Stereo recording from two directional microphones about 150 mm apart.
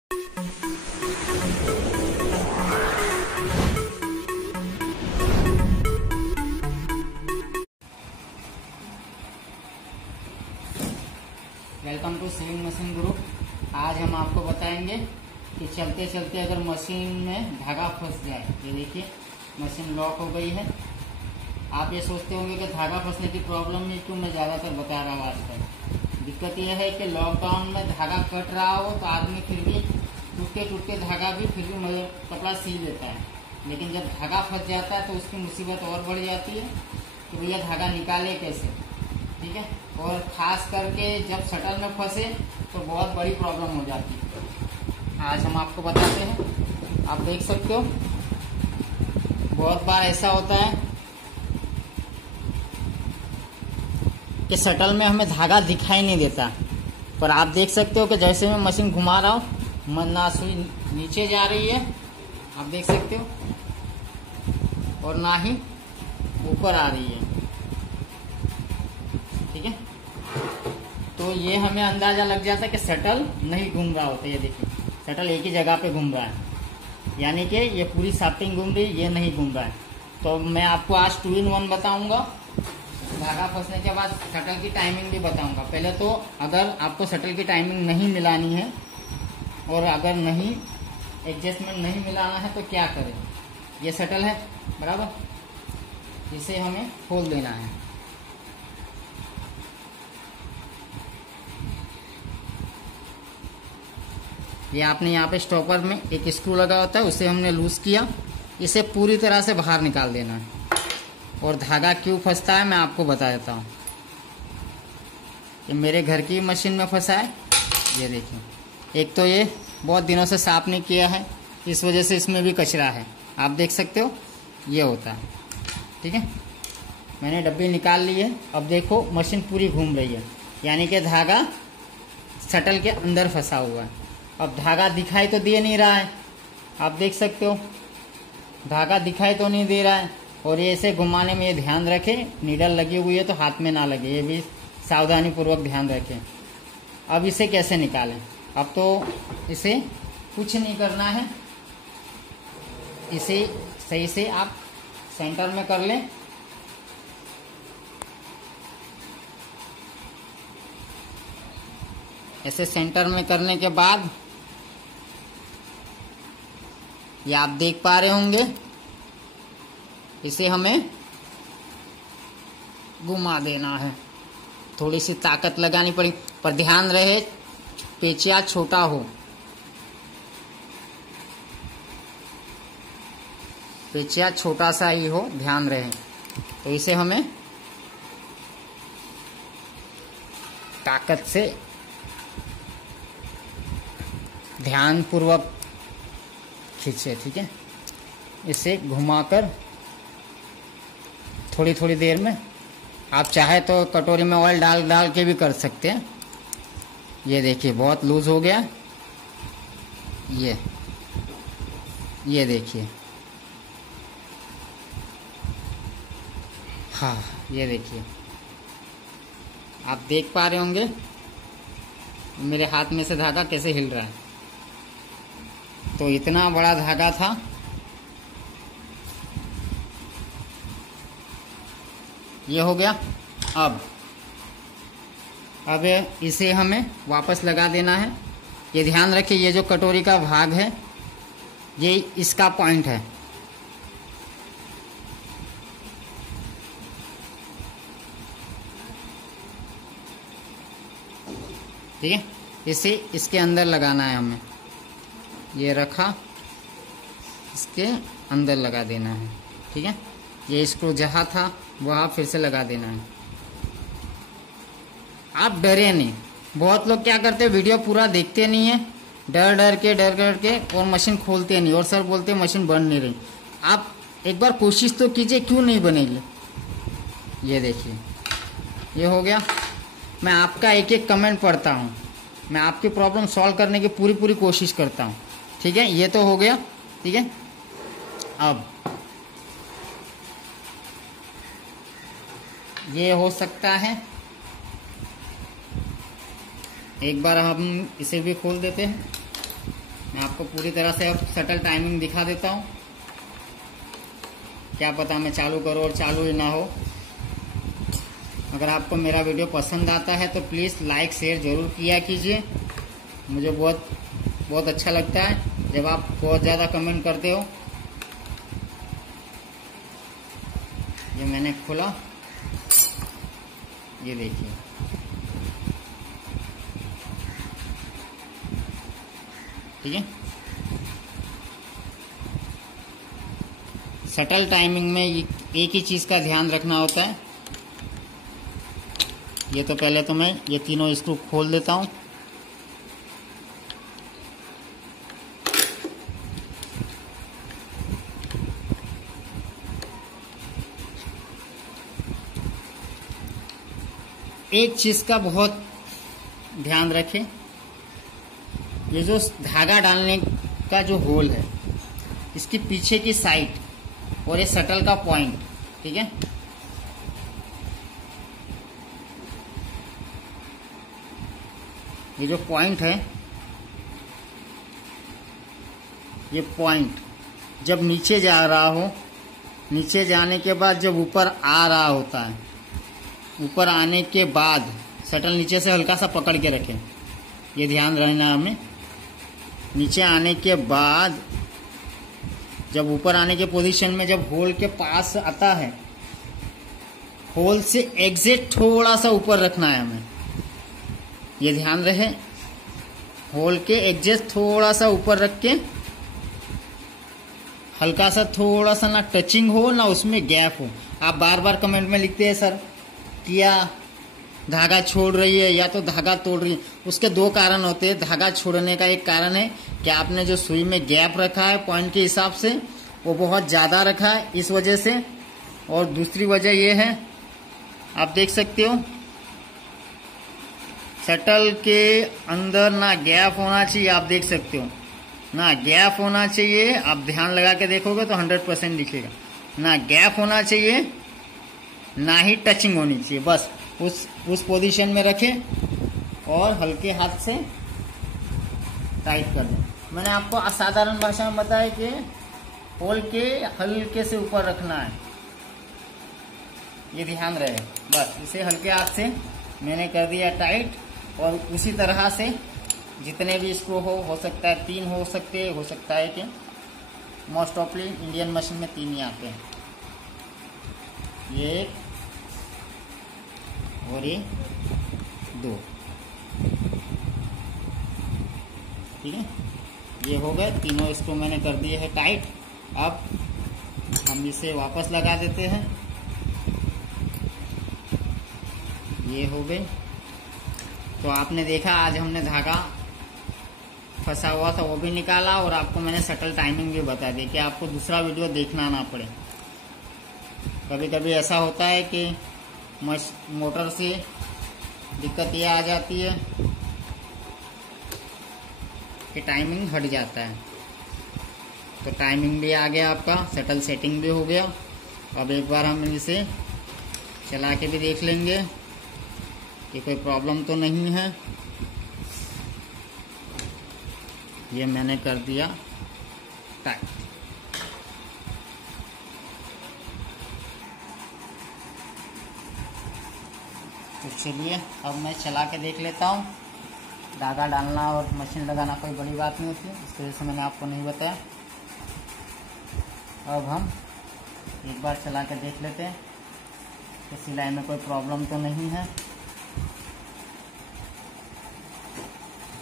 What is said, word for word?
Welcome to swimming machine group. आज हम आपको बताएंगे कि चलते चलते अगर मशीन में धागा फंस जाए, ये देखिए मशीन लॉक हो गई है। आप ये सोचते होंगे कि धागा फंसने की प्रॉब्लम में क्यों मैं ज्यादातर बता रहा हूँ आजकल। दिक्कत यह है कि लॉकडाउन में धागा कट रहा हो तो आदमी फिर भी टूटते टूटते धागा भी फिर भी कपड़ा सी देता है, लेकिन जब धागा फंस जाता है तो उसकी मुसीबत और बढ़ जाती है कि भैया धागा निकाले कैसे, ठीक है। और खास करके जब शटल में फंसे तो बहुत बड़ी प्रॉब्लम हो जाती है। आज हम आपको बताते हैं। आप देख सकते हो बहुत बार ऐसा होता है कि शटल में हमें धागा दिखाई नहीं देता, पर आप देख सकते हो कि जैसे मैं मशीन घुमा रहा हूँ ना सुई नीचे जा रही है, आप देख सकते हो, और ना ही ऊपर आ रही है, ठीक है। तो ये हमें अंदाजा लग जाता है कि शटल नहीं घूम रहा होता। ये देखिए शटल एक ही जगह पे घूम रहा है, यानी कि ये पूरी शाफ्टिंग घूम रही, ये नहीं घूम रहा है। तो मैं आपको आज टू इन वन बताऊंगा। धागा फंसने के बाद शटल की टाइमिंग भी बताऊंगा। पहले तो अगर आपको शटल की टाइमिंग नहीं मिलानी है और अगर नहीं एडजस्टमेंट नहीं मिलाना है तो क्या करें। ये शटल है बराबर, इसे हमें खोल देना है। ये आपने यहाँ पे स्टॉपर में एक स्क्रू लगा होता है, उसे हमने लूज किया। इसे पूरी तरह से बाहर निकाल देना है। और धागा क्यों फंसता है मैं आपको बता देता हूँ। ये मेरे घर की मशीन में फंसा है। ये देखिए, एक तो ये बहुत दिनों से साफ नहीं किया है, इस वजह से इसमें भी कचरा है, आप देख सकते हो, ये होता है, ठीक है। मैंने डब्बी निकाल ली है। अब देखो मशीन पूरी घूम रही है, यानी कि धागा शटल के अंदर फंसा हुआ है। अब धागा दिखाई तो दे नहीं रहा है, आप देख सकते हो, धागा दिखाई तो नहीं दे रहा है। और ये ऐसे घुमाने में ये ध्यान रखें, नीडल लगी हुई है तो हाथ में ना लगे, ये भी सावधानी पूर्वक ध्यान रखें। अब इसे कैसे निकालें। अब तो इसे कुछ नहीं करना है, इसे सही से आप सेंटर में कर लें। ऐसे सेंटर में करने के बाद ये आप देख पा रहे होंगे, इसे हमें घुमा देना है। थोड़ी सी ताकत लगानी पड़ी, पर ध्यान रहे पेचिया छोटा हो। पेचिया छोटा सा ही हो, ध्यान रहे। तो इसे हमें ताकत से ध्यान पूर्वक खींचे, ठीक है। इसे घुमाकर थोड़ी थोड़ी देर में, आप चाहे तो कटोरी में ऑयल डाल डाल के भी कर सकते हैं। ये देखिए बहुत लूज हो गया, ये ये देखिए, हाँ ये देखिए, आप देख पा रहे होंगे मेरे हाथ में से धागा कैसे हिल रहा है। तो इतना बड़ा धागा था, ये हो गया। अब अब इसे हमें वापस लगा देना है। ये ध्यान रखिए, ये जो कटोरी का भाग है ये इसका पॉइंट है, ठीक है। इसे इसके अंदर लगाना है हमें। ये रखा, इसके अंदर लगा देना है, ठीक है। ये स्क्रू जहाँ था वहाँ फिर से लगा देना है। आप डरे नहीं। बहुत लोग क्या करते हैं, वीडियो पूरा देखते नहीं है, डर डर के डर डर के और मशीन खोलते नहीं, और सर बोलते मशीन बन नहीं रही। आप एक बार कोशिश तो कीजिए, क्यों नहीं बनेगी। ये देखिए, ये हो गया। मैं आपका एक एक कमेंट पढ़ता हूँ, मैं आपकी प्रॉब्लम सॉल्व करने की पूरी पूरी कोशिश करता हूँ, ठीक है। ये तो हो गया, ठीक है। अब ये हो सकता है। एक बार हम इसे भी खोल देते हैं। मैं आपको पूरी तरह से अब शटल टाइमिंग दिखा देता हूँ। क्या पता मैं चालू करूँ और चालू ही ना हो। अगर आपको मेरा वीडियो पसंद आता है तो प्लीज़ लाइक शेयर ज़रूर किया कीजिए। मुझे बहुत बहुत अच्छा लगता है जब आप बहुत ज़्यादा कमेंट करते हो। ये मैंने खोला, ये देखिए ठीक है। शटल टाइमिंग में एक ही चीज़ का ध्यान रखना होता है। ये तो पहले तो मैं ये तीनों स्क्रू खोल देता हूँ। एक चीज़ का बहुत ध्यान रखें, ये जो धागा डालने का जो होल है, इसकी पीछे की साइड और ये शटल का पॉइंट, ठीक है, ये जो पॉइंट है, ये पॉइंट जब नीचे जा रहा हो, नीचे जाने के बाद जब ऊपर आ रहा होता है, ऊपर आने के बाद शटल नीचे से हल्का सा पकड़ के रखें। ये ध्यान रहना हमें। नीचे आने के बाद जब ऊपर आने के पोजीशन में जब होल के पास आता है, होल से एग्जिट थोड़ा सा ऊपर रखना है हमें। ये ध्यान रहे, होल के एग्जिट थोड़ा सा ऊपर रख के हल्का सा थोड़ा सा ना टचिंग हो ना उसमें गैप हो। आप बार बार कमेंट में लिखते हैं सर किया धागा छोड़ रही है या तो धागा तोड़ रही है। उसके दो कारण होते हैं। धागा छोड़ने का एक कारण है कि आपने जो सुई में गैप रखा है पॉइंट के हिसाब से वो बहुत ज़्यादा रखा है इस वजह से, और दूसरी वजह ये है, आप देख सकते हो शटल के अंदर ना गैप होना चाहिए। आप देख सकते हो ना गैप होना चाहिए। आप ध्यान लगा के देखोगे तो हंड्रेड परसेंट दिखेगा। ना गैप होना चाहिए ना ही टचिंग होनी चाहिए। बस उस उस पोजीशन में रखें और हल्के हाथ से टाइट कर दें। मैंने आपको असाधारण भाषा में बताया कि होल के हल्के से ऊपर रखना है, ये ध्यान रहे। बस इसे हल्के हाथ से मैंने कर दिया टाइट, और उसी तरह से जितने भी स्क्रू हो हो सकता है तीन हो सकते हो सकता है कि मोस्ट ऑफली इंडियन मशीन में तीन ही आते हैं। ये एक और ये दो, ठीक है। ये हो गए तीनों स्क्रू मैंने कर दिए हैं टाइट। अब हम इसे वापस लगा देते हैं। ये हो गए। तो आपने देखा आज हमने धागा फंसा हुआ था वो भी निकाला, और आपको मैंने शटल टाइमिंग भी बता दी कि आपको दूसरा वीडियो देखना ना पड़े। कभी कभी ऐसा होता है कि मोटर से दिक्कत ये आ जाती है कि टाइमिंग हट जाता है। तो टाइमिंग भी आ गया आपका, शटल सेटिंग भी हो गया। अब एक बार हम इसे चला के भी देख लेंगे कि कोई प्रॉब्लम तो नहीं है। ये मैंने कर दिया टाइट। तो चलिए अब मैं चला के देख लेता हूँ। धागा डालना और मशीन लगाना कोई बड़ी बात नहीं होती, इस वजह से मैंने आपको नहीं बताया। अब हम एक बार चला के देख लेते हैं कि सिलाई में कोई प्रॉब्लम तो नहीं है।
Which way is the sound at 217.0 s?
90° left.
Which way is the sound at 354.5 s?
45° left (ahead or behind).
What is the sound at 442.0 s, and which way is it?
Speech, 10° left (ahead or behind).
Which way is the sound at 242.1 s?
90° left.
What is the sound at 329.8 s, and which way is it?
Speech, 40° left (ahead or behind).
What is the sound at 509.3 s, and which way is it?
Speech, 80° left.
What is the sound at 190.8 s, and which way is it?
Speech, 80° left.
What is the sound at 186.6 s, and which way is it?
Speech, 35° left (ahead or behind).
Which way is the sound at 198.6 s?
90° left.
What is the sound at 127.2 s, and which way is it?
Speech, 90° left.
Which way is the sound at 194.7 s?
90° left.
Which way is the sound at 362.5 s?
45° left (ahead or behind).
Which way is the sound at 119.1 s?
90° left.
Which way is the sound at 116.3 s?
90° left.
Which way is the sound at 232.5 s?
30° left (ahead or behind).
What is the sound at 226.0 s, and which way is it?
Speech, 60° left (ahead or behind).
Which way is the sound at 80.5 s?
40° left (ahead or behind).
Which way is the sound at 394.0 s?
60° left (ahead or behind).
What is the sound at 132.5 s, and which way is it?
Speech, 90° left.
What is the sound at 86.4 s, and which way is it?
A woman's voice, 90° left.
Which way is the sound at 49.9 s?
50° left (ahead or behind).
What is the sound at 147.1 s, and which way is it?
Speech, 60° left (ahead or behind).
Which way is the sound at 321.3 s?
65° left (ahead or behind).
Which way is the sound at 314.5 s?
75° left (ahead or behind).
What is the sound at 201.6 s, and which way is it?
Speech, 90° left.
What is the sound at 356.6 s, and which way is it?
Speech, 65° left (ahead or behind).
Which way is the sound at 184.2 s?
20° left (ahead or behind).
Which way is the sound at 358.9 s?
60° left (ahead or behind).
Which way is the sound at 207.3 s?
90° left.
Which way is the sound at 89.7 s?
65° left (ahead or behind).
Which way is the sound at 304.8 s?
60° left (ahead or behind).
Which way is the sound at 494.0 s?
55° left (ahead or behind).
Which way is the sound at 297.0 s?
65° left (ahead or behind).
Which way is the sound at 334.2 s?
45° left (ahead or behind).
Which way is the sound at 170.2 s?
30° left (ahead or behind).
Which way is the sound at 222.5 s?
40° left (ahead or behind).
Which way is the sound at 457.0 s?
5° right (ahead or behind).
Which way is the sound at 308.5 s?
60° left (ahead or behind).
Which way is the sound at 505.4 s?
40° left (ahead or behind).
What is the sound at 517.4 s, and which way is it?
Speech, 90° left.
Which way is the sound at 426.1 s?
15° left (ahead or behind).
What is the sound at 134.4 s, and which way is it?
Speech, 55° left (ahead or behind).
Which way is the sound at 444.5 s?
50° left (ahead or behind).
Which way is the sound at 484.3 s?
50° left (ahead or behind).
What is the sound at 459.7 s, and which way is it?
Speech, 60° right (ahead or behind).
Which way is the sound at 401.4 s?
35° left (ahead or behind).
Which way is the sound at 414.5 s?
35° left (ahead or behind).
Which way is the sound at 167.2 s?
30° left (ahead or behind).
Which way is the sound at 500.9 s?
50° left (ahead or behind).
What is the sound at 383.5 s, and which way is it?
Speech, 35° left (ahead or behind).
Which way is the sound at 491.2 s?
55° left (ahead or behind).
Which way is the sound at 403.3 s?
35° left (ahead or behind).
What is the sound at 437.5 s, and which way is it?
Speech, 10° left (ahead or behind).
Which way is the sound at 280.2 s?
90° left.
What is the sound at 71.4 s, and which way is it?
A woman's voice, 35° left (ahead or behind).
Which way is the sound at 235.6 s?
60° left (ahead or behind).